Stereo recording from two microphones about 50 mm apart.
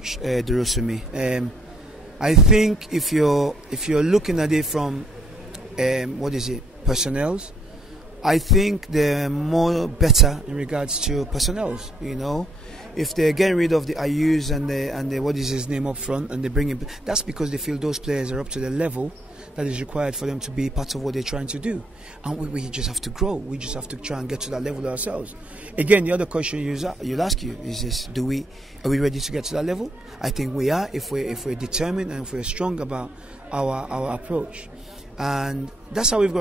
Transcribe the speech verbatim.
uh, Durosumi. Um, I think if you're if you're looking at it from um, what is it personnels, I think they're more better in regards to personnels. You know, if they're getting rid of the Ayus and the and the what is his name up front and they bring him, that's because they feel those players are up to the level that is required for them to be part of what they're trying to do. And we, we just have to grow. We just have to try and get to that level ourselves. Again, the other question you'll ask you is this: Do we are we ready to get to that level? I think we are if we if we're determined and if we're strong about our our approach, and that's how we've got.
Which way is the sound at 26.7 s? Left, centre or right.
Centre.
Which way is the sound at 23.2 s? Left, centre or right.
Centre.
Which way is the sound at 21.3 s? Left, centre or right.
Centre.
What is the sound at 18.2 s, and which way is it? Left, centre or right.
A man's voice, centre.